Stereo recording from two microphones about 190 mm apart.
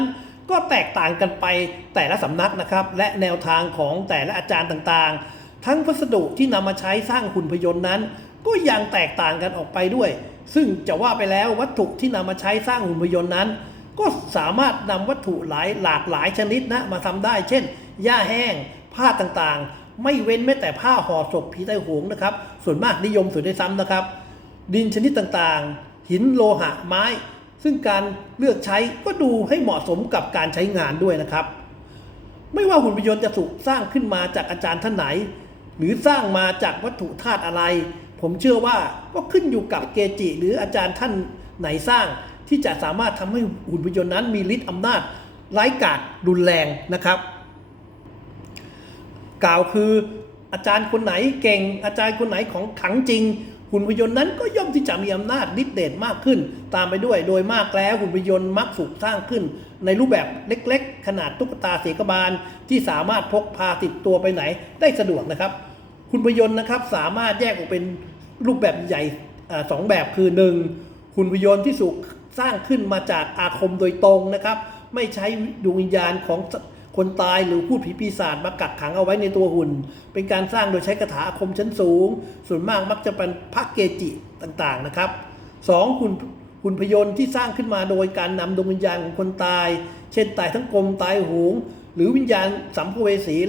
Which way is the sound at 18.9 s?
15° right (ahead or behind).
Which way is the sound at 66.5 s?
15° right (ahead or behind).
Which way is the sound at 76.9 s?
15° right (ahead or behind).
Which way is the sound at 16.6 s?
15° right (ahead or behind).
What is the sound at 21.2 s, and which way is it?
A man's voice, 70° right (ahead or behind).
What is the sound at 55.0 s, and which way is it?
A man's voice, 15° right (ahead or behind).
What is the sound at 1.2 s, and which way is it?
Speech, 15° right (ahead or behind).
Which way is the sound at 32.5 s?
15° right (ahead or behind).